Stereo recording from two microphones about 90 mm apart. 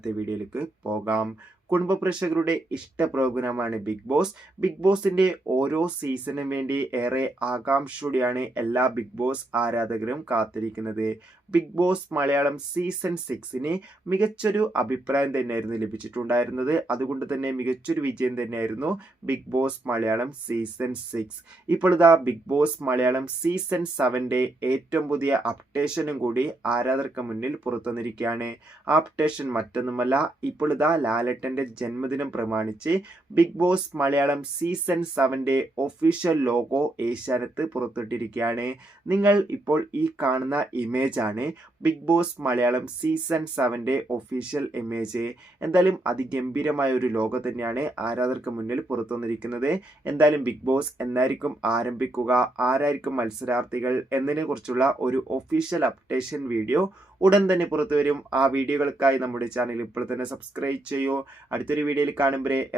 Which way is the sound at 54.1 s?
35° right (ahead or behind).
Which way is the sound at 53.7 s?
25° right (ahead or behind).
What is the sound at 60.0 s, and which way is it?
Speech, 15° right (ahead or behind).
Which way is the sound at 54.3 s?
15° right (ahead or behind).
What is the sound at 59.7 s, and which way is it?
Speech, 25° right (ahead or behind).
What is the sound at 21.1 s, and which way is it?
Speech, 25° right (ahead or behind).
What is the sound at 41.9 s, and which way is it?
Speech, 15° right (ahead or behind).